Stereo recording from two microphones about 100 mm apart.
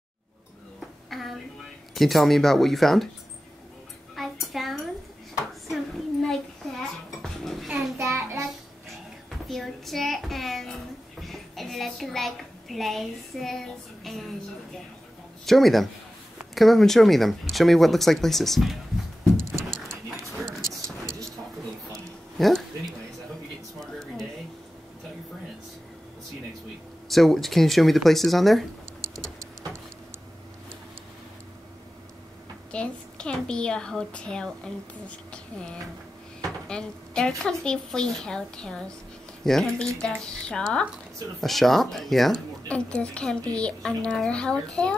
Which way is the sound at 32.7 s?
10° left (ahead or behind).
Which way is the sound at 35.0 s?
10° left (ahead or behind).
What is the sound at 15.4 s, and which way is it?
Speech, centre (ahead or behind).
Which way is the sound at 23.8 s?
Centre (ahead or behind).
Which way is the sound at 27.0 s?
Centre (ahead or behind).